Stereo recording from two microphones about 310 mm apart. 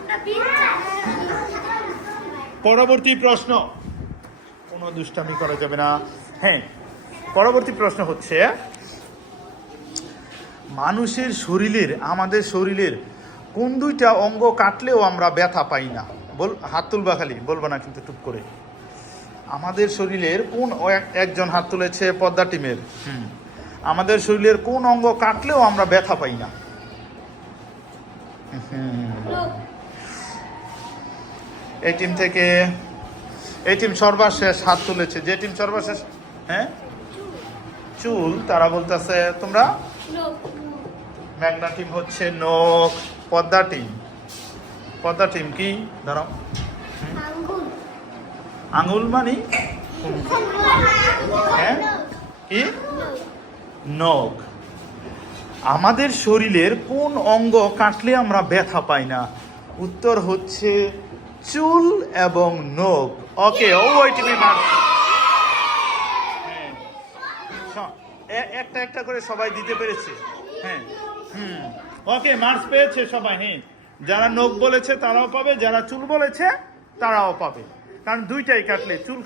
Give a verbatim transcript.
পরবর্তী প্রশ্ন, কোনো দুষ্টামি করা যাবে না। হ্যাঁ, পরবর্তী প্রশ্ন হচ্ছে মানুষের শরীরের আমাদের শরীরের কোন দুইটা অঙ্গ কাটলেও আমরা ব্যথা পাই না? বল, হাত তুলবা, খালি বলবা না কিন্তু টুপ করে। আমাদের শরীরের কোন, একজন হাত তুলেছে পদ্মা টিমের। হুম আমাদের শরীরের কোন অঙ্গ কাটলেও আমরা ব্যথা পাই না? এই টিম থেকে, এই টিম সর্বশেষ হাত তুলেছে, যে টিম সর্বশেষ। হ্যাঁ চুল, তারা বলতেছে তোমরা। মেঘনা টিম হচ্ছে নখ। পদ্মা টিম, পদ্মা টিম কি? ধরো আঙ্গুল মানে হ্যাঁ কি? নখ। আমাদের শরীরের কোন অঙ্গ কাটলে আমরা ব্যথা পাই না? উত্তর হচ্ছে চুল এবং নখ। ওকে, ওই টিমে মার। হ্যাঁ একটা একটা করে সবাই দিতে পেরেছে। হ্যাঁ হুম ওকে, মার্কস পেয়েছে সবাই। হ্যাঁ যারা নখ বলেছে তারাও পাবে, যারা চুল বলেছে তারাও পাবে, কারণ দুইটাই কাটলে, চুল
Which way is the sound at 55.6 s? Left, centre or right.
Centre.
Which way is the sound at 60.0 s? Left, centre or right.
Centre.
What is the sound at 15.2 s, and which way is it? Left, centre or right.
A man's voice, centre.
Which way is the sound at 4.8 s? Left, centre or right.
Centre.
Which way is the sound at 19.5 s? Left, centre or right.
Centre.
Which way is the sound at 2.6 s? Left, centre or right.
Right.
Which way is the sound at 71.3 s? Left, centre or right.
Left.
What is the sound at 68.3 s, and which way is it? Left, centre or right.
Speech, centre.